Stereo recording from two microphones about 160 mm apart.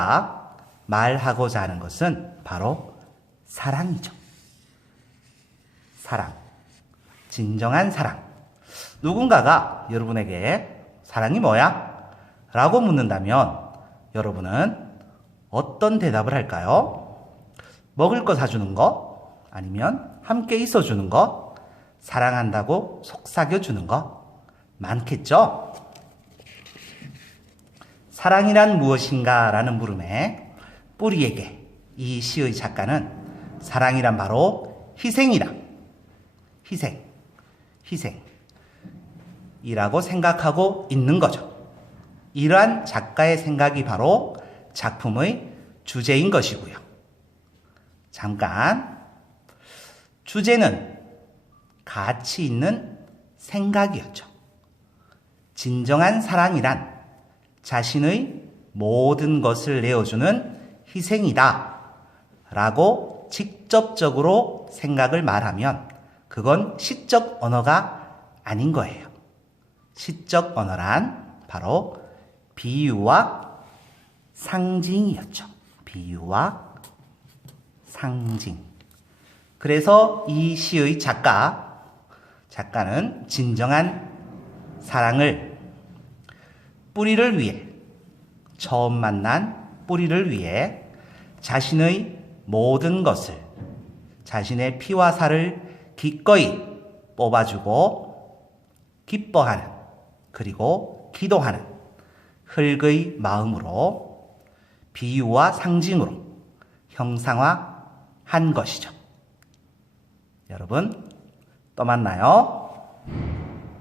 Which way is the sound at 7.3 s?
5° right (ahead or behind).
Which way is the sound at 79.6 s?
10° right (ahead or behind).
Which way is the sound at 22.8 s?
Centre (ahead or behind).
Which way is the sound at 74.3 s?
10° right (ahead or behind).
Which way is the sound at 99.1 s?
Centre (ahead or behind).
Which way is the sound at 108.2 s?
5° right (ahead or behind).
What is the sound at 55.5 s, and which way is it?
A man's voice, centre (ahead or behind).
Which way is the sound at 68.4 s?
5° right (ahead or behind).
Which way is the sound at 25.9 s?
65° left (ahead or behind).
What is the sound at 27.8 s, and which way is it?
A man's voice, 5° left (ahead or behind).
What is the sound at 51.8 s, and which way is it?
Speech, centre (ahead or behind).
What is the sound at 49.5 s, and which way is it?
Gasp, 5° left (ahead or behind).